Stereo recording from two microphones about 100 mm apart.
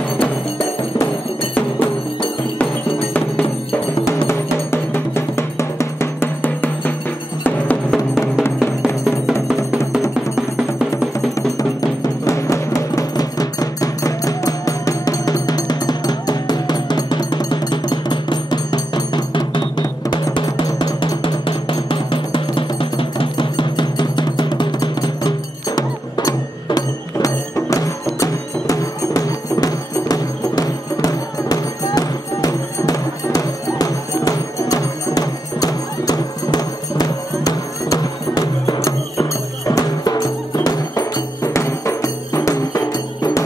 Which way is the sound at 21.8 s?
55° left (ahead or behind).